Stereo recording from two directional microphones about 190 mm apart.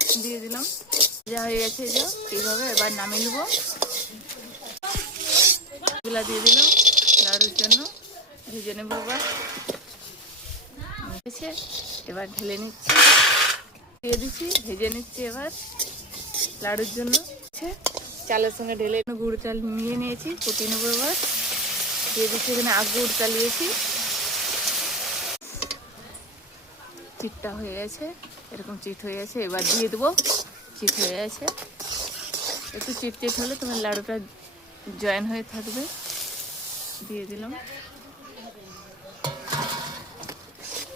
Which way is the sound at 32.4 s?
15° right (ahead or behind).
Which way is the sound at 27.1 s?
15° left (ahead or behind).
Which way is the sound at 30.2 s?
20° right (ahead or behind).